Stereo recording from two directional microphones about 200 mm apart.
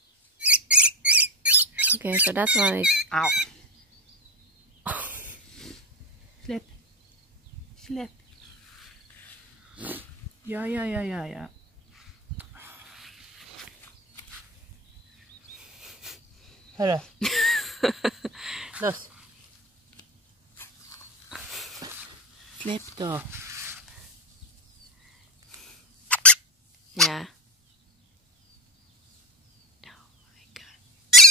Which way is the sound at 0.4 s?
5° right (ahead or behind).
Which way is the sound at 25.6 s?
5° left (ahead or behind).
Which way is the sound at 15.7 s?
Centre (ahead or behind).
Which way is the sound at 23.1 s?
10° right (ahead or behind).